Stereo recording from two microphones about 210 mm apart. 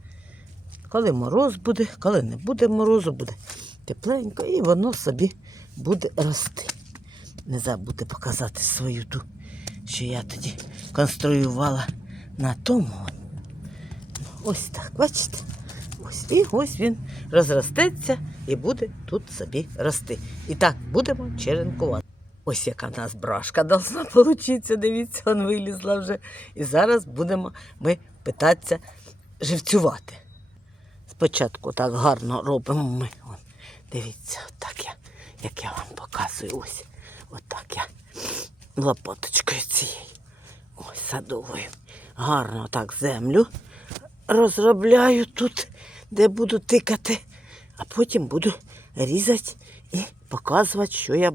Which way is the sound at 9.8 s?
Centre (ahead or behind).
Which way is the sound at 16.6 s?
10° right (ahead or behind).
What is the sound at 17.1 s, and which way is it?
Speech, centre (ahead or behind).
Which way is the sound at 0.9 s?
10° right (ahead or behind).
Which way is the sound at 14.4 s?
10° right (ahead or behind).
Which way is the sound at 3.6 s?
20° right (ahead or behind).